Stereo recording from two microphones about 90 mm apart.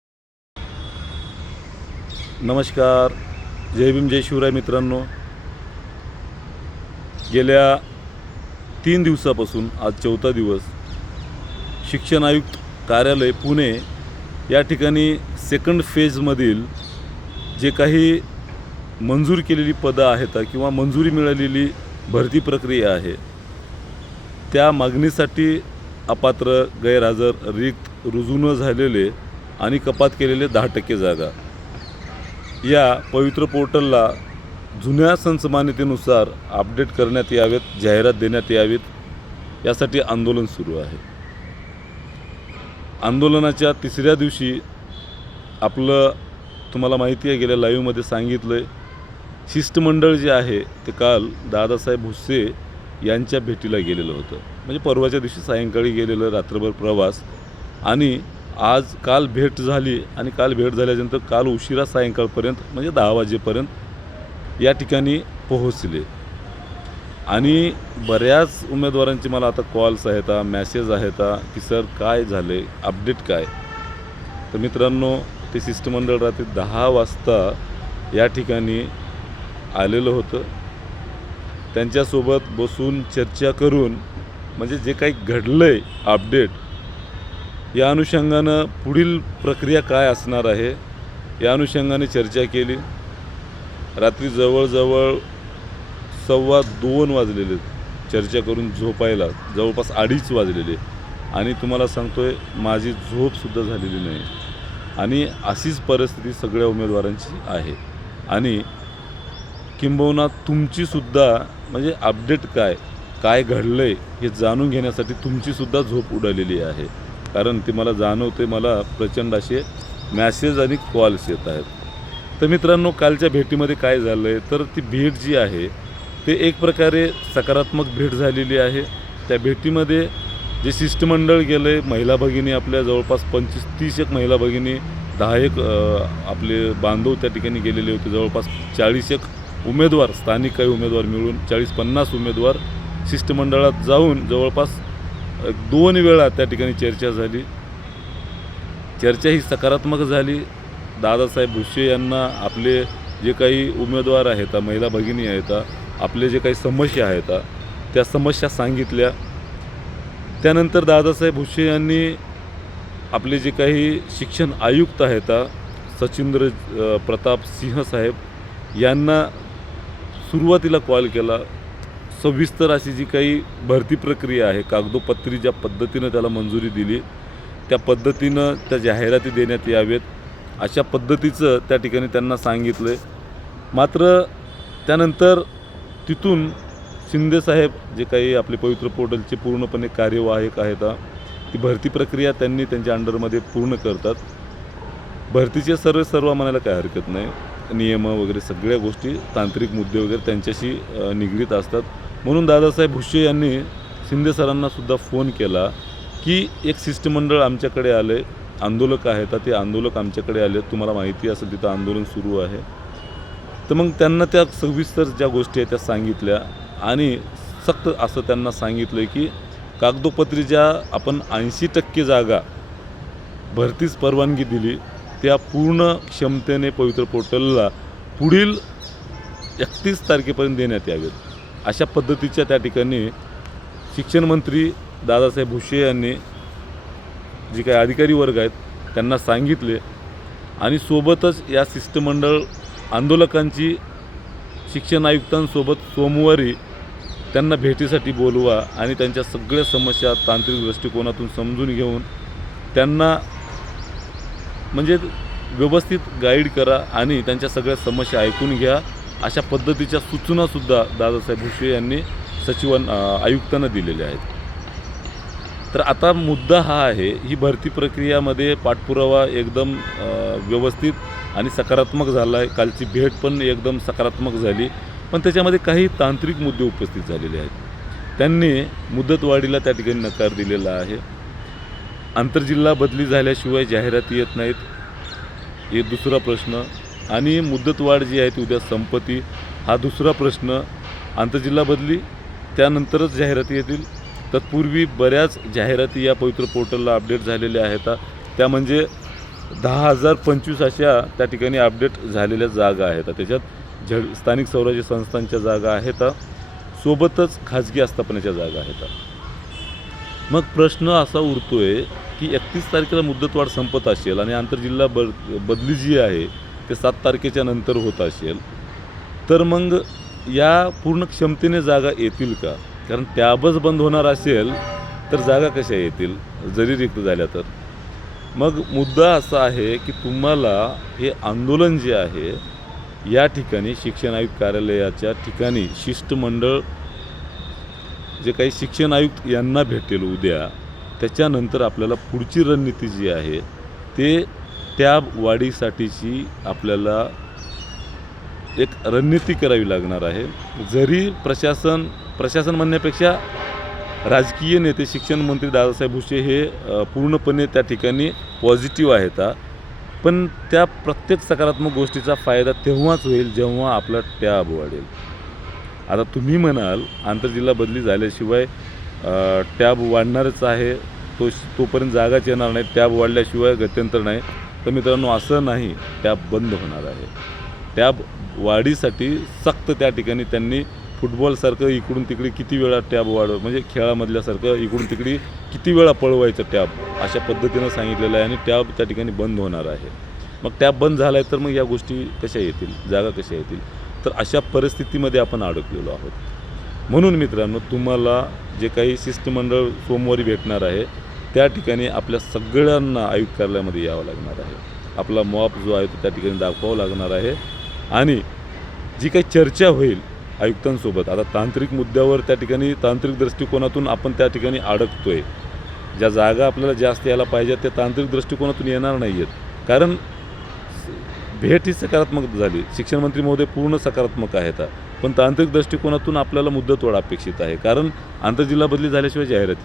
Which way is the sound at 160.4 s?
15° right (ahead or behind).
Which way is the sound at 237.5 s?
15° right (ahead or behind).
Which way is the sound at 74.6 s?
5° right (ahead or behind).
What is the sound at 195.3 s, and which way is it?
Speech, 5° right (ahead or behind).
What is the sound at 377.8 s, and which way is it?
Speech, 10° right (ahead or behind).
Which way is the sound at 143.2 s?
10° right (ahead or behind).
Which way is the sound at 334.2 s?
10° right (ahead or behind).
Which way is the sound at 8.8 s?
10° right (ahead or behind).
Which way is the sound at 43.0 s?
10° right (ahead or behind).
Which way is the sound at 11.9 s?
5° right (ahead or behind).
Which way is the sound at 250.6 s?
15° right (ahead or behind).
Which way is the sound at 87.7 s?
10° right (ahead or behind).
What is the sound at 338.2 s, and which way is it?
Speech, 10° right (ahead or behind).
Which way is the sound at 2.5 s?
10° right (ahead or behind).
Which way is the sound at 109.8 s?
5° right (ahead or behind).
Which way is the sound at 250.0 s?
Centre (ahead or behind).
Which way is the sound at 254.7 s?
10° right (ahead or behind).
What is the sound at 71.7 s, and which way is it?
Speech, 10° right (ahead or behind).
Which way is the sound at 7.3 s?
5° right (ahead or behind).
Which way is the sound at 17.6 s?
5° right (ahead or behind).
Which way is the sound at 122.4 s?
15° right (ahead or behind).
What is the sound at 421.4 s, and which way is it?
Speech, 15° right (ahead or behind).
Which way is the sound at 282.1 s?
15° right (ahead or behind).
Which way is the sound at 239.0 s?
15° right (ahead or behind).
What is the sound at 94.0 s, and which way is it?
Speech, 5° right (ahead or behind).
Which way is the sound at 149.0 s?
10° right (ahead or behind).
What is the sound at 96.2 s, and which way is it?
Speech, 5° right (ahead or behind).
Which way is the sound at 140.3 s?
5° right (ahead or behind).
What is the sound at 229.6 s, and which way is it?
A man's voice, 10° right (ahead or behind).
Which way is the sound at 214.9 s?
10° right (ahead or behind).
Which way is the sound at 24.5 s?
5° right (ahead or behind).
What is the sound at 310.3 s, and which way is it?
Speech, 10° right (ahead or behind).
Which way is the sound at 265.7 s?
10° right (ahead or behind).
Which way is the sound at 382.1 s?
10° right (ahead or behind).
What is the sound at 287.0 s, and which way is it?
Speech, 10° right (ahead or behind).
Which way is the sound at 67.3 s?
10° right (ahead or behind).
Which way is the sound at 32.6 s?
Centre (ahead or behind).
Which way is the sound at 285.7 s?
10° right (ahead or behind).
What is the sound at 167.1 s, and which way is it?
Speech, 10° right (ahead or behind).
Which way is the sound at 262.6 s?
10° right (ahead or behind).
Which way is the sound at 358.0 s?
5° right (ahead or behind).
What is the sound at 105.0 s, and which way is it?
Speech, 5° right (ahead or behind).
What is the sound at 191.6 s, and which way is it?
Speech, 5° right (ahead or behind).